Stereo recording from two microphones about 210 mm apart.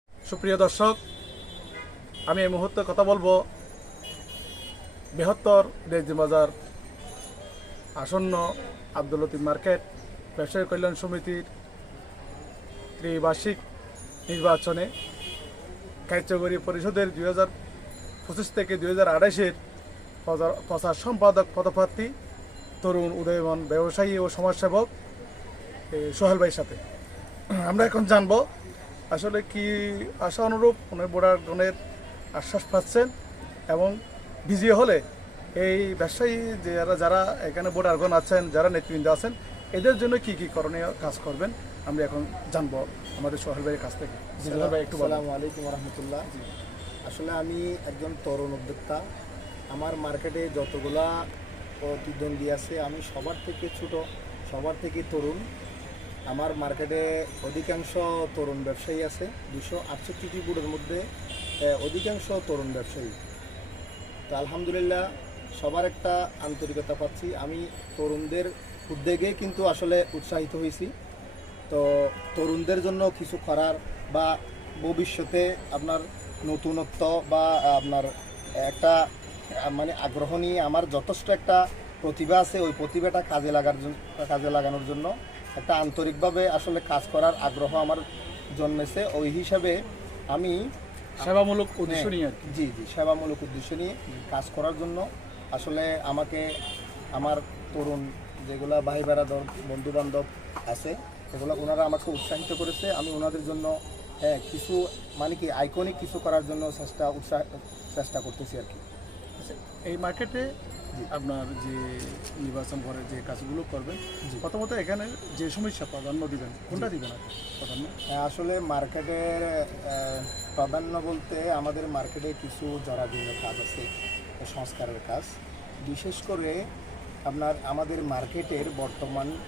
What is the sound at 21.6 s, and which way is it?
Speech, centre (ahead or behind).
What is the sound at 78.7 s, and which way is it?
A man's voice, 35° left (ahead or behind).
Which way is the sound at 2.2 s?
Centre (ahead or behind).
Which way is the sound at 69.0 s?
35° left (ahead or behind).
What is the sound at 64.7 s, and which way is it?
Speech, 30° left (ahead or behind).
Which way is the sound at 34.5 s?
Centre (ahead or behind).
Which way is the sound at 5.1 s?
5° right (ahead or behind).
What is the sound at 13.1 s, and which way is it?
Speech, 5° right (ahead or behind).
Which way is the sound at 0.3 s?
5° right (ahead or behind).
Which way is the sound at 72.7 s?
30° left (ahead or behind).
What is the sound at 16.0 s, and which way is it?
Speech, 5° right (ahead or behind).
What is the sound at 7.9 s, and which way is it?
Speech, 5° right (ahead or behind).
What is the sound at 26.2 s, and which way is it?
Speech, centre (ahead or behind).